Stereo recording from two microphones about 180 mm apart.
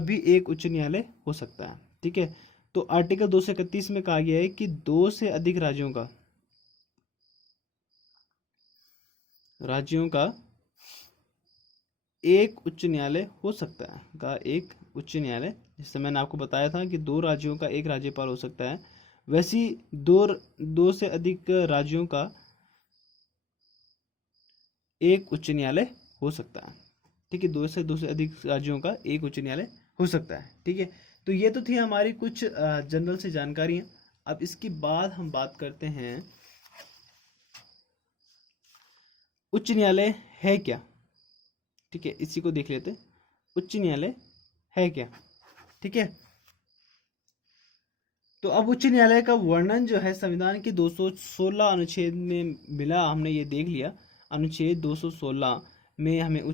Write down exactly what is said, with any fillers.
भी एक उच्च न्यायालय हो सकता है। ठीक है, तो आर्टिकल दो सौ इकतीस में कहा गया है कि दो से अधिक राज्यों का राज्यों का एक उच्च न्यायालय हो सकता है का एक उच्च न्यायालय, जिससे मैंने आपको बताया था कि दो राज्यों का एक राज्यपाल हो सकता है, वैसी दो दो से अधिक राज्यों का एक उच्च न्यायालय हो सकता है। ठीक है, दो से दो से अधिक राज्यों का एक उच्च न्यायालय हो सकता है। ठीक है, तो ये तो थी हमारी कुछ जनरल से जानकारियाँ। अब इसके बाद हम बात करते हैं उच्च न्यायालय है क्या। ठीक है, इसी को देख लेते हैं, उच्च न्यायालय है क्या। ठीक है, तो अब उच्च न्यायालय का वर्णन जो है संविधान के दो सौ सोलह अनुच्छेद में मिला, हमने ये देख लिया। अनुच्छेद दो सौ सोलह में हमें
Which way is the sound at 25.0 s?
40° left (ahead or behind).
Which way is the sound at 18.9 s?
35° left (ahead or behind).